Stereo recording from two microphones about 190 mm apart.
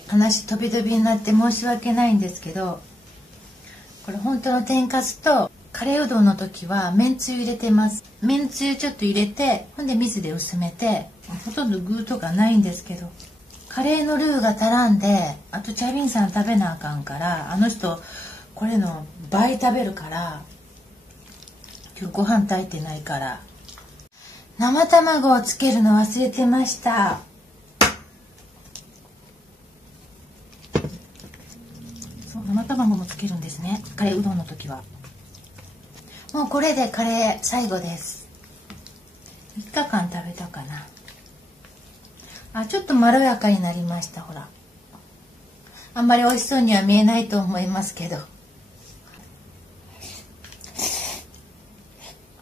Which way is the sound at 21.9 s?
10° left (ahead or behind).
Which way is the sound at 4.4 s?
15° left (ahead or behind).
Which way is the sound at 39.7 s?
10° left (ahead or behind).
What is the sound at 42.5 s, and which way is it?
A woman's voice, 10° left (ahead or behind).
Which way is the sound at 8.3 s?
Centre (ahead or behind).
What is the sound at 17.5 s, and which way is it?
Speech, 10° left (ahead or behind).